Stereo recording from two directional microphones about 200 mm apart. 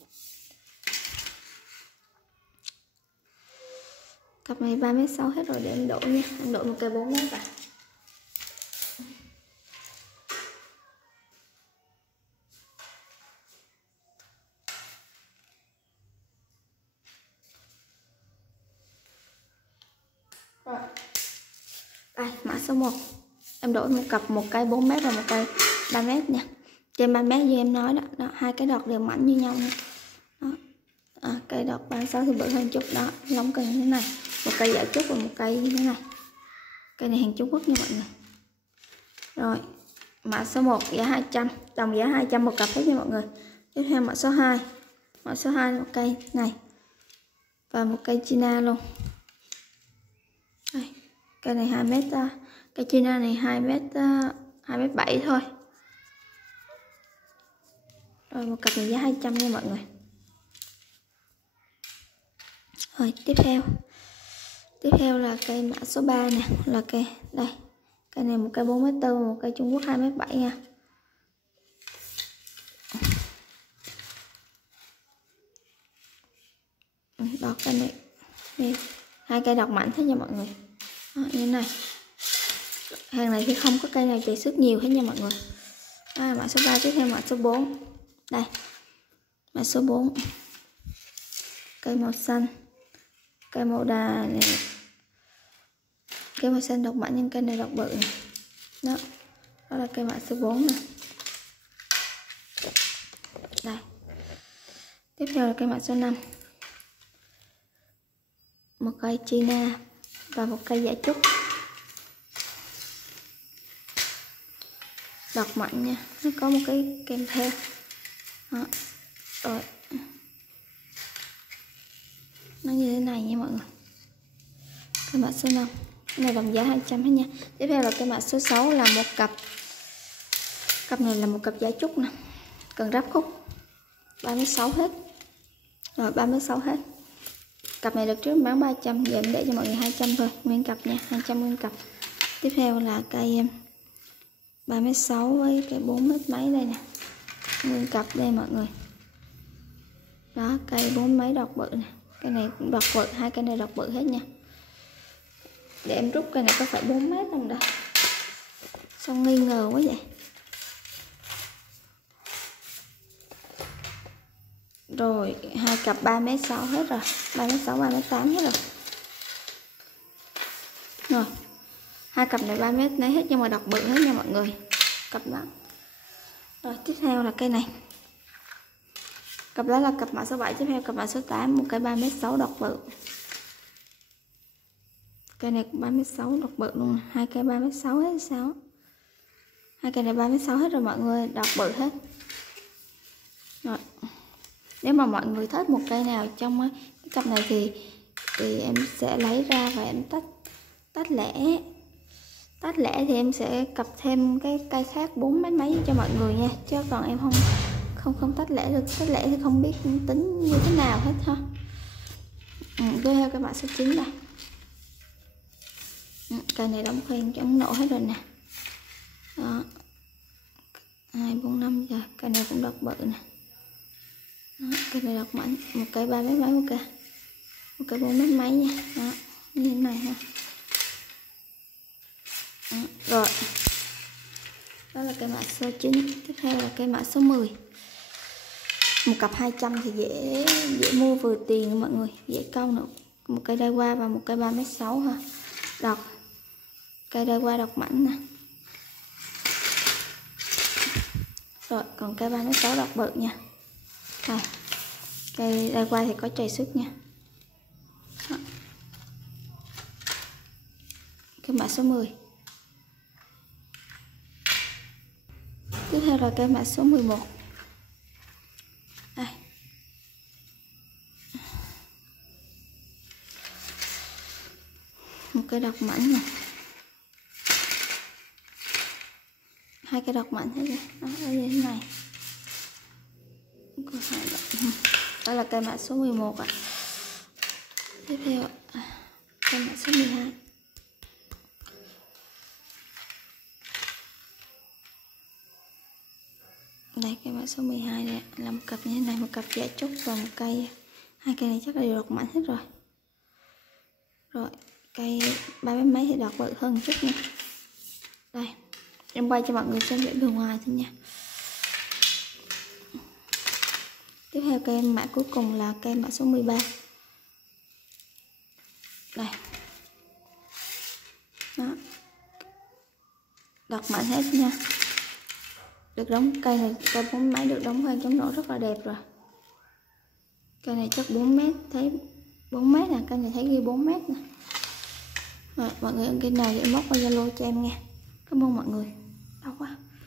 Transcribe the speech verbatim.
Cặp này ba mét sáu hết rồi, để em đổi nha. Em đổi một cây bốn mét vào. Rồi. Đây, mã số một. Em đổi một cặp, một cây bốn mét và một cây ba mét nha. Trên ba mét như em nói đó, đó hai cái đọt đều mảnh như nhau nha. Đó. À, cây đọt ba mươi sáu thì bự hơn chút đó, lóng cần như thế này. Một cây dạo chút và một cây như thế này. Cây này hàng Trung Quốc nha mọi người. Rồi, mã số một giá hai trăm, đồng giá hai trăm một cặp hết nha mọi người. Tiếp theo mã số hai. Mã số hai một cây này. Và một cây China luôn. Đây, cây này hai mét, cây China này hai mét, hai mét bảy thôi. Rồi một cặp này giá hai trăm nha mọi người. Rồi tiếp theo. Tiếp theo là cây mã số ba nè, là cây đây. Cây này một cây bốn mét tư, một cây Trung Quốc hai mét bảy nha. Đọt cây này. Đây. Hai cây đọt mảnh hết nha mọi người. Đó, như này. Hàng này thì không có cây nào chạy xước nhiều hết nha mọi người. À, mã số ba. Tiếp theo mã số bốn. Đây. Mã số bốn. Cây màu xanh. Cây màu đà này. Cây màu xanh đọt mảnh, nhưng cây này đọt bự này. Đó. Đó là cây mã số bốn nè. Đây. Tiếp theo là cây mã số năm. Một cây China và một cây giả trúc. Đọt mạnh nha, nó có một cái kèm theo. Đó. Rồi. Nó như thế này nha mọi người. Cây mã số năm. Cái này đồng giá hai trăm hết nha. Tiếp theo là cây mã số sáu là một cặp. Cặp này là một cặp giả trúc nè. Cần ráp khúc. ba mươi sáu hết. Rồi ba mươi sáu hết. Cặp này được trước bán ba trăm, giờ em để cho mọi người hai trăm thôi, nguyên cặp nha, hai trăm nguyên cặp. Tiếp theo là cây ba mét sáu với cây bốn mét mấy đây nè. Nguyên cặp đây mọi người. Đó, cây bốn mấy đọt bự nè. Cây này cũng đọt bự, hai cây này đọt bự hết nha. Để em rút cây này có phải bốn mét không đây? Sao nghi ngờ quá vậy? Rồi, hai cặp ba mét sáu hết rồi. ba mét sáu, ba mét tám hết rồi. Rồi. Hai cặp này ba mét lấy hết nhưng mà đọt bự hết nha mọi người. Cặp đó. Rồi, tiếp theo là cây này. Cặp đó là cặp mã số bảy, tiếp theo cặp mã số tám, một cái ba mét sáu đọt bự. Cây này ba mươi sáu đọc bự luôn, hai cây ba mươi sáu hết sao? Hai cây này ba mươi sáu hết rồi mọi người, đọc bự hết. Rồi. Nếu mà mọi người thích một cây nào trong cái cặp này thì thì em sẽ lấy ra và em tách tách lẻ. Tách lẻ thì em sẽ cặp thêm cái cây khác bốn mấy mấy cho mọi người nha, chứ còn em không không không tách lẻ được. Tách lẻ thì không biết tính như thế nào hết ha. Ừ, đưa theo cái mã số chín này. Ừ, cây này đóng khoen chống nổ hết rồi nè. Đó. hai bốn năm giờ, cây này cũng đọc bự nè. Đó, cây này đọc mạnh, một cây ba mấy mấy một cây. Một cây bốn mấy mấy nha. Đó, như thế này ha. Đó, rồi. Đó là cây mã số chín, tiếp theo là cây mã số mười. Một cặp hai trăm thì dễ dễ mua vừa tiền mọi người, dễ câu nữa. Một cây đai qua và một cây ba mươi sáu ha. Đọc cây đai qua đọc mảnh nè. Rồi, còn cây ba mươi sáu đọc bự nha. Rồi. Cây đai qua thì có chày xuất nha. Đó. Cây mã số mười. Tiếp theo là cây mã số mười một. Đây. Một cây đọc mảnh này. Hai cây đọc mảnh thế này. Đó, như thế này. Đó là cây mã số mười một ạ. À. Tiếp theo cây mã số mười hai. Đây cây mã số mười hai này là một cặp như thế này, một cặp dạ trúc và một cây. Hai cây này chắc là đều đọc mảnh hết rồi. Rồi, cây ba mấy mấy thì đọc bự hơn một chút nha. Đây, em quay cho mọi người xem vẻ bề ngoài thôi nha. Tiếp theo cây mã cuối cùng là cây mã số mười ba. Đây. Đó. Đọc mảnh hết nha. Được đóng cây này, cây bốn máy được đóng khoen chống nổ rất là đẹp rồi. Cây này chắc bốn mét, thấy bốn mét nè, cây này thấy ghi bốn mét nè. Rồi, mọi người ưng cây nào thì móc qua Zalo cho em nha. Cảm ơn mọi người. Đau quá.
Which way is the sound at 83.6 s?
30° left (ahead or behind).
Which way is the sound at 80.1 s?
15° left (ahead or behind).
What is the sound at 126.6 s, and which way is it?
Speech, 30° right (ahead or behind).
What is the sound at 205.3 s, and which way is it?
A woman's voice, centre (ahead or behind).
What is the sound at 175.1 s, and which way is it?
Speech, 25° right (ahead or behind).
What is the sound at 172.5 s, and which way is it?
Speech, 25° right (ahead or behind).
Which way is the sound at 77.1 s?
35° left (ahead or behind).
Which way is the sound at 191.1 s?
10° left (ahead or behind).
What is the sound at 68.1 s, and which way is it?
Speech, 10° left (ahead or behind).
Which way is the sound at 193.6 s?
10° left (ahead or behind).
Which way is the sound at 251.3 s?
30° right (ahead or behind).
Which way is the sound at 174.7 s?
5° right (ahead or behind).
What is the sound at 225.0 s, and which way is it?
Speech, 20° left (ahead or behind).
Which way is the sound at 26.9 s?
30° left (ahead or behind).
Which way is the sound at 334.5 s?
5° right (ahead or behind).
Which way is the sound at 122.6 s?
Centre (ahead or behind).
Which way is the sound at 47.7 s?
15° left (ahead or behind).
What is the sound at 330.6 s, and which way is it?
Speech, 20° left (ahead or behind).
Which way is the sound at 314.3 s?
25° left (ahead or behind).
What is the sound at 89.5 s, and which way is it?
Speech, 30° left (ahead or behind).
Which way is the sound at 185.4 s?
30° left (ahead or behind).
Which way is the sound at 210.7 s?
25° right (ahead or behind).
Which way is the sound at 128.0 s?
30° left (ahead or behind).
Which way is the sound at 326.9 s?
10° right (ahead or behind).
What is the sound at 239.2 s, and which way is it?
Dishes, 20° right (ahead or behind).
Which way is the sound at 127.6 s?
5° left (ahead or behind).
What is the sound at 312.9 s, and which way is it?
Typewriter, 25° right (ahead or behind).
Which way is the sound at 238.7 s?
5° right (ahead or behind).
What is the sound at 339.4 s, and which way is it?
Music, centre (ahead or behind).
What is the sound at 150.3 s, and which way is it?
Speech, 35° left (ahead or behind).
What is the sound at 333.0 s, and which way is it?
A woman's voice, 15° right (ahead or behind).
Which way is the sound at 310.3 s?
35° right (ahead or behind).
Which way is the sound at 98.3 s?
15° left (ahead or behind).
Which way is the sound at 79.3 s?
35° left (ahead or behind).